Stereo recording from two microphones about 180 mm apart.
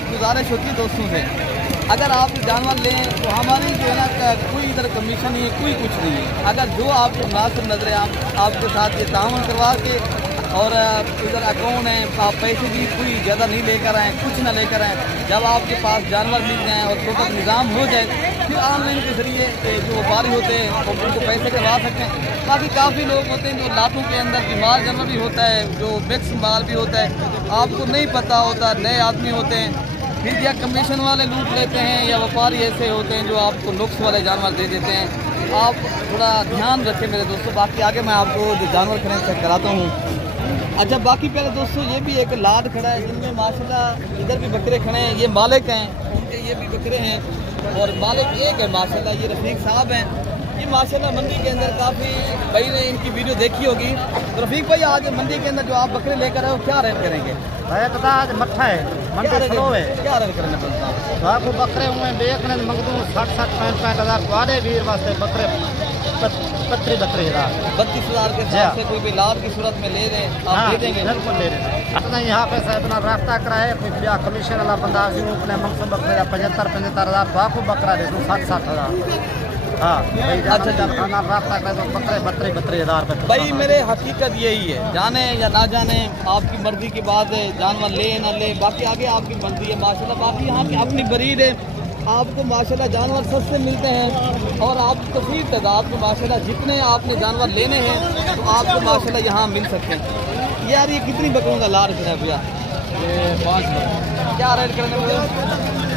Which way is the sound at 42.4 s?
50° right (ahead or behind).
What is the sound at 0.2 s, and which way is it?
Speech, 25° left (ahead or behind).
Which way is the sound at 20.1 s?
30° left (ahead or behind).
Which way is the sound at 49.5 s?
55° right (ahead or behind).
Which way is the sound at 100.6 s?
45° right (ahead or behind).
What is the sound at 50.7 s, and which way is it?
Speech, 40° right (ahead or behind).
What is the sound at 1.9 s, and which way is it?
Speech, 25° left (ahead or behind).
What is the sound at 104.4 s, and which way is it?
Speech, 10° right (ahead or behind).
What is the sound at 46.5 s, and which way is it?
Speech, 40° right (ahead or behind).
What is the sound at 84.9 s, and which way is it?
Speech, centre (ahead or behind).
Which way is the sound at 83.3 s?
35° right (ahead or behind).